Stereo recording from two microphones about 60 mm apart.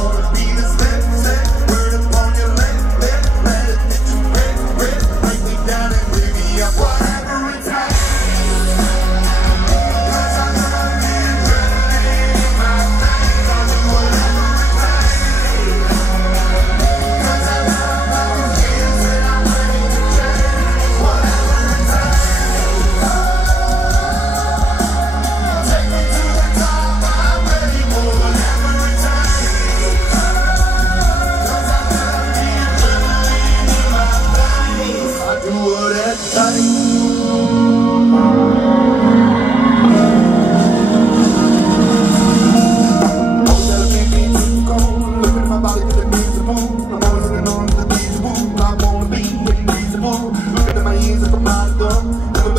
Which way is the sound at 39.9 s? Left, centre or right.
Left.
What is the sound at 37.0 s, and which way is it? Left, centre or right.
Music, left.